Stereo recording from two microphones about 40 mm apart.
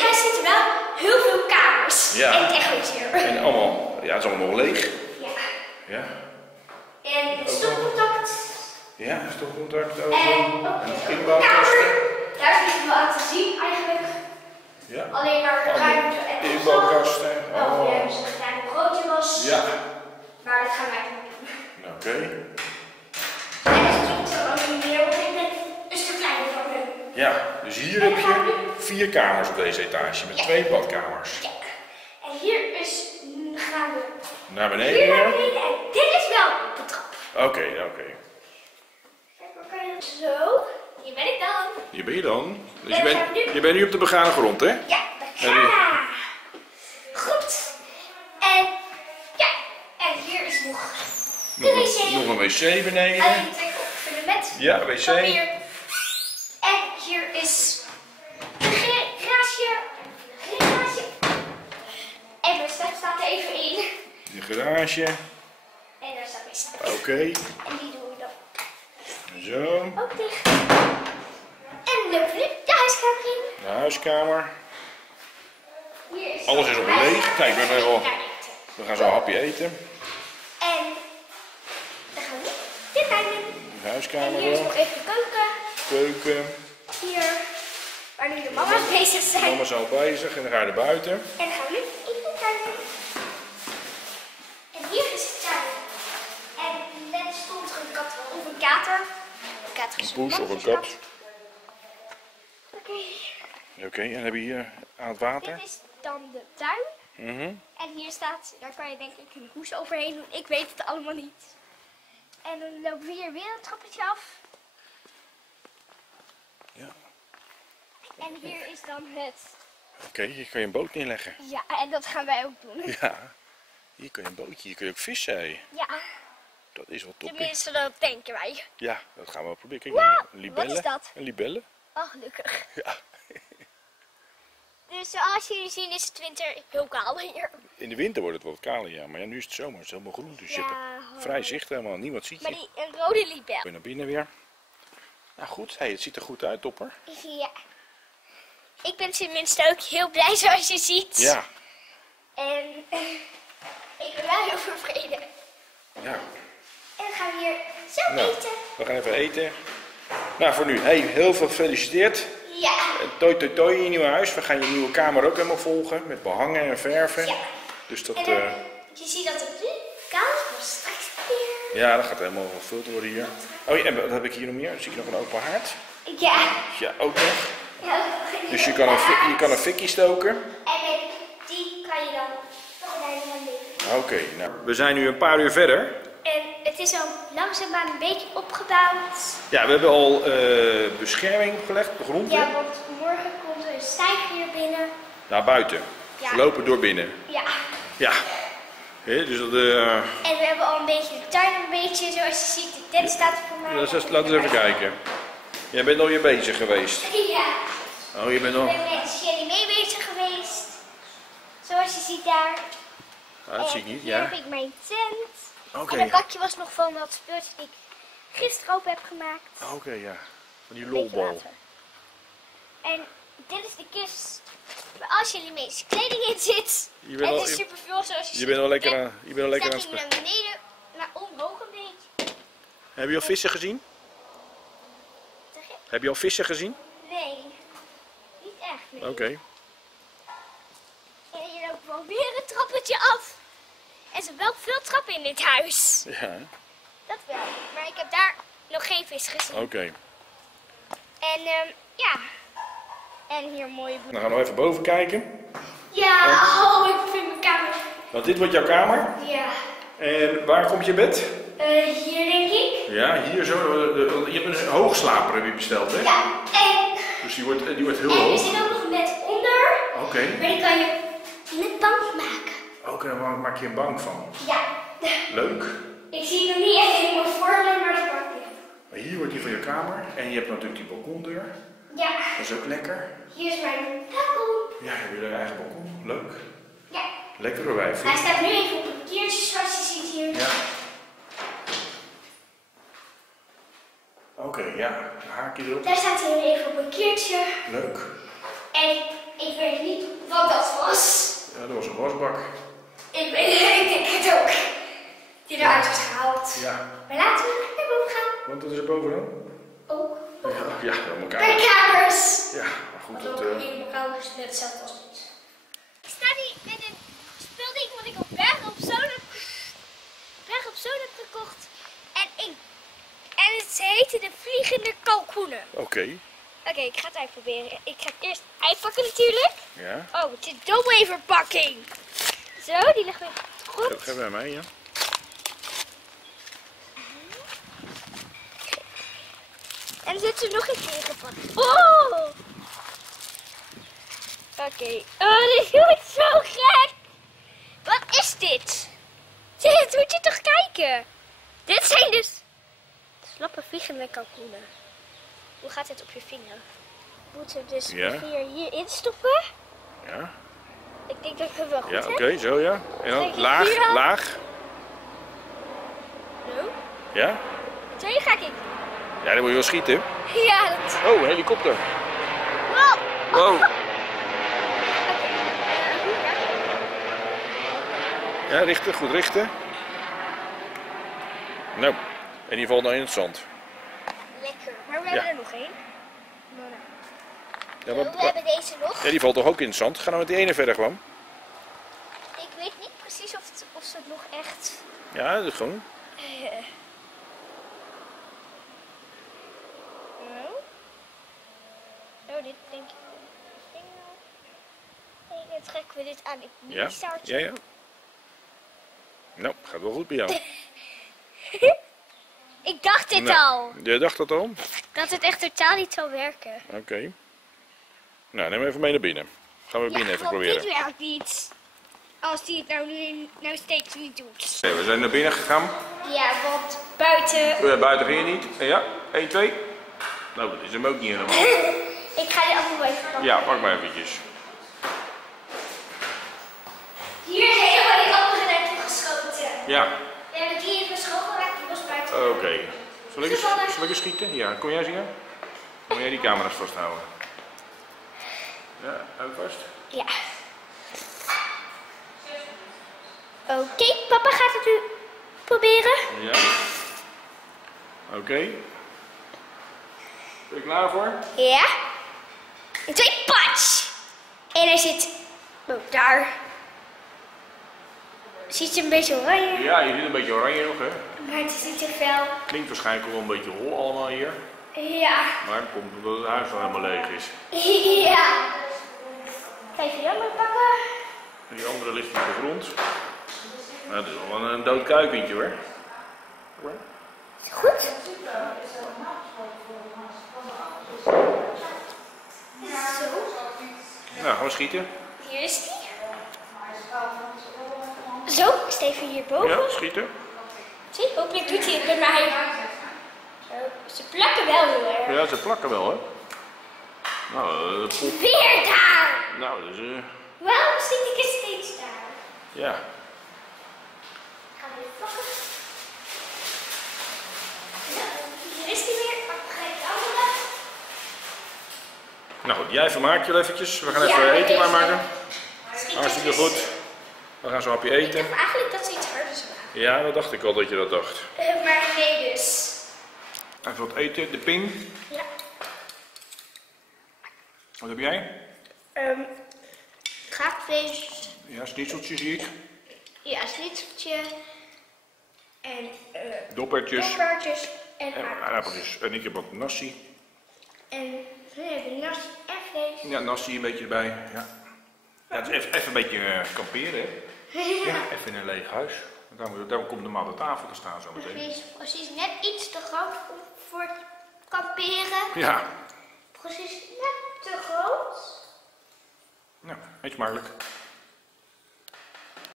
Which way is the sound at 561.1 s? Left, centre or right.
Centre.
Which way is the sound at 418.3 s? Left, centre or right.
Centre.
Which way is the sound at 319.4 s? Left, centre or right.
Centre.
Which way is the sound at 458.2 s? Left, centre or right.
Right.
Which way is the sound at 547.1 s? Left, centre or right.
Centre.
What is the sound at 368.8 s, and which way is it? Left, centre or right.
A woman's voice, centre.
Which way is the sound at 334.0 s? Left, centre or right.
Centre.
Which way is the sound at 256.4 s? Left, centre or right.
Centre.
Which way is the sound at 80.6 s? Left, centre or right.
Centre.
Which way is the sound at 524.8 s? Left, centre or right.
Centre.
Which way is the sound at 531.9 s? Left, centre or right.
Centre.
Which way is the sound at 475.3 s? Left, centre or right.
Centre.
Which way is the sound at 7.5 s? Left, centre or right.
Centre.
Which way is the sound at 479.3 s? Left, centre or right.
Left.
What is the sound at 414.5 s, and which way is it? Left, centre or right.
A man's voice, right.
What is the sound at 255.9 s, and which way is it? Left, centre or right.
A child's voice, right.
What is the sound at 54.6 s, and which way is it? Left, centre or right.
Speech, centre.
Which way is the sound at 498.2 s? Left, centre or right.
Left.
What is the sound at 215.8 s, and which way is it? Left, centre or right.
Speech, centre.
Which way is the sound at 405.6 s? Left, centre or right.
Centre.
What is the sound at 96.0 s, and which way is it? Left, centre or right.
Music, centre.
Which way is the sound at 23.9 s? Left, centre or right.
Centre.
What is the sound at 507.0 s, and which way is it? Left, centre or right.
Speech, centre.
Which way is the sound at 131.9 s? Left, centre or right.
Left.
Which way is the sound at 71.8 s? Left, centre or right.
Centre.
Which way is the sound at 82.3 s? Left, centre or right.
Centre.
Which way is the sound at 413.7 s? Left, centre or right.
Centre.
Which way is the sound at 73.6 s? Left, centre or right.
Centre.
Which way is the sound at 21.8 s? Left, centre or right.
Centre.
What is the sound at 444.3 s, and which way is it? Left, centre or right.
A man's voice, centre.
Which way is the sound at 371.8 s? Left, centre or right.
Right.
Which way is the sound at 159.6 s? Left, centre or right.
Centre.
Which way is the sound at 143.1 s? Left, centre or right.
Centre.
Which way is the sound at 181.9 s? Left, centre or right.
Centre.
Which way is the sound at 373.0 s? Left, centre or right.
Right.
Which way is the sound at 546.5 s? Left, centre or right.
Left.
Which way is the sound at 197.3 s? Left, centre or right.
Centre.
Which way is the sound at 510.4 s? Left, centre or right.
Centre.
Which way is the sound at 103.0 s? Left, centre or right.
Left.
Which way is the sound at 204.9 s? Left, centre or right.
Centre.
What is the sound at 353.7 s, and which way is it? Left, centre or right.
Speech, right.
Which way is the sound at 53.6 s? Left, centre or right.
Centre.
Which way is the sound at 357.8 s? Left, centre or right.
Centre.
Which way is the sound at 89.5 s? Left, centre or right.
Centre.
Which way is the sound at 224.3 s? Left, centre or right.
Centre.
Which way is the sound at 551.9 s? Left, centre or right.
Left.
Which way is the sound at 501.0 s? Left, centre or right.
Centre.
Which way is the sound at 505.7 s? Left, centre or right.
Centre.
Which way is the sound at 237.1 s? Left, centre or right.
Centre.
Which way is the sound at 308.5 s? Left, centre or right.
Centre.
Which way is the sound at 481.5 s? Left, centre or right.
Centre.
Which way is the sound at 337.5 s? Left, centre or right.
Centre.